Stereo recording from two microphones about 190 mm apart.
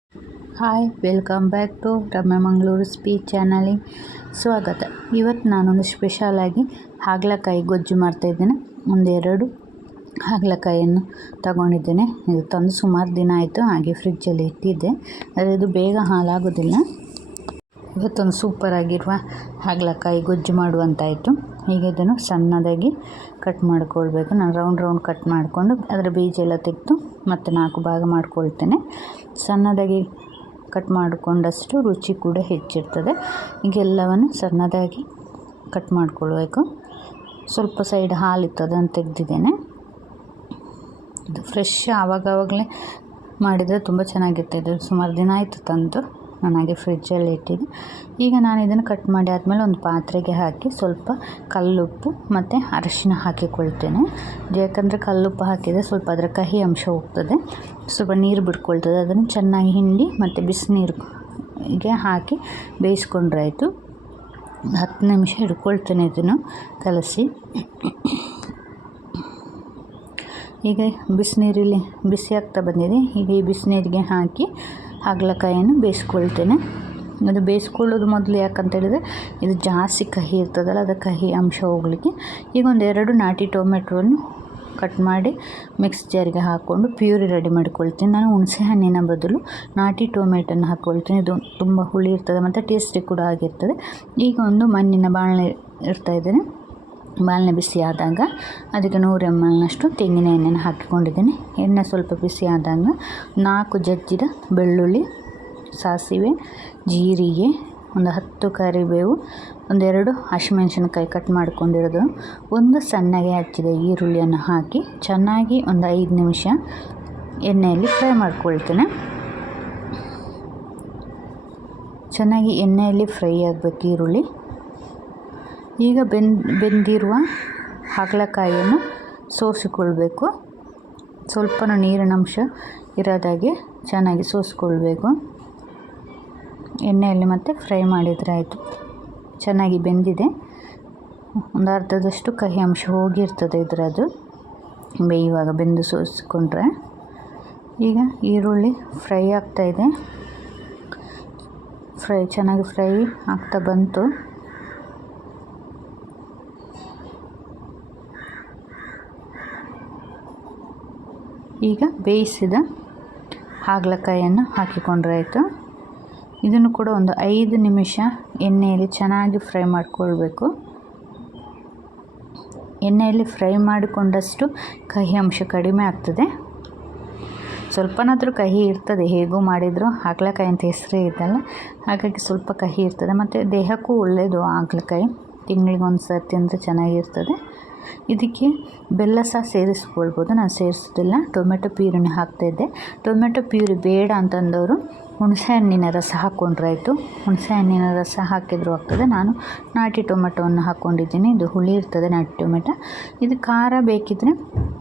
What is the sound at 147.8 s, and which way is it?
A woman's voice, 10° right (ahead or behind).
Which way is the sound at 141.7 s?
10° right (ahead or behind).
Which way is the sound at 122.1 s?
10° right (ahead or behind).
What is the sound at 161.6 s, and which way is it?
A woman's voice, 10° right (ahead or behind).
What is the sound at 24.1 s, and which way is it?
Speech, 10° right (ahead or behind).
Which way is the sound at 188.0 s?
10° right (ahead or behind).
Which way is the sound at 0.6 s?
15° right (ahead or behind).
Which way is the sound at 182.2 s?
10° right (ahead or behind).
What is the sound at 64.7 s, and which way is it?
A woman's voice, 15° right (ahead or behind).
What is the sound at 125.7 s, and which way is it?
A woman's voice, 10° right (ahead or behind).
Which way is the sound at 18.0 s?
15° right (ahead or behind).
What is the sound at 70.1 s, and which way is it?
A woman's voice, 15° right (ahead or behind).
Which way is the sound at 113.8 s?
10° right (ahead or behind).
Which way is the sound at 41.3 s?
15° right (ahead or behind).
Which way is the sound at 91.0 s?
10° right (ahead or behind).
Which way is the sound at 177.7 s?
10° right (ahead or behind).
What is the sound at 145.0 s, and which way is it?
A woman's voice, 10° right (ahead or behind).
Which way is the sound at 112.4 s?
5° right (ahead or behind).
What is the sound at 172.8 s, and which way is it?
Speech, 10° right (ahead or behind).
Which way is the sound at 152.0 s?
10° right (ahead or behind).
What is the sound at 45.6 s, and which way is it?
A woman's voice, 15° right (ahead or behind).